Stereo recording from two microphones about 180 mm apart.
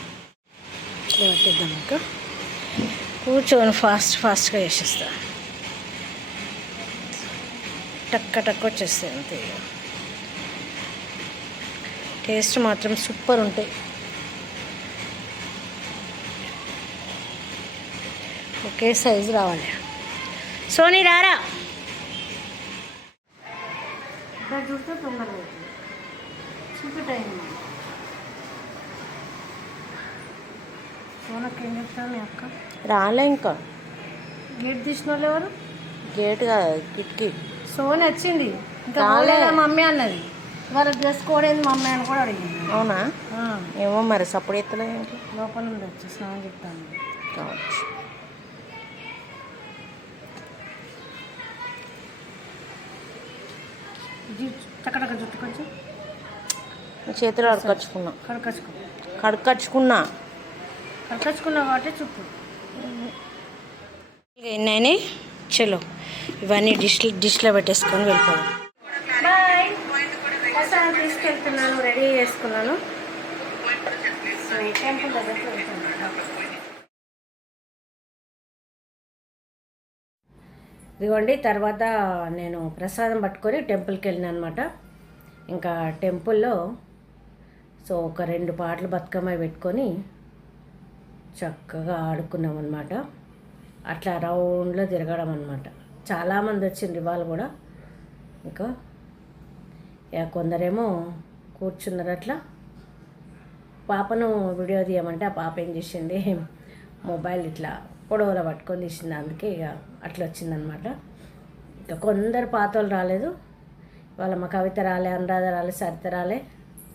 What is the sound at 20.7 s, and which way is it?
Speech, centre (ahead or behind).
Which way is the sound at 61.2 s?
10° right (ahead or behind).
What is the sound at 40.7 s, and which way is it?
Speech, 20° right (ahead or behind).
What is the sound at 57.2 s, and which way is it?
A woman's voice, 15° right (ahead or behind).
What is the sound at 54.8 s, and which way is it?
A woman's voice, 10° right (ahead or behind).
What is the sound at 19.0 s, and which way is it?
A woman's voice, 20° left (ahead or behind).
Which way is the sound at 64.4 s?
Centre (ahead or behind).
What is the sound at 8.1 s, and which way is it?
Speech, 5° right (ahead or behind).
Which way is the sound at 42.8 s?
15° right (ahead or behind).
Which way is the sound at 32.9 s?
15° right (ahead or behind).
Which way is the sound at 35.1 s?
15° right (ahead or behind).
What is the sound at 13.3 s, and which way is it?
Speech, 20° left (ahead or behind).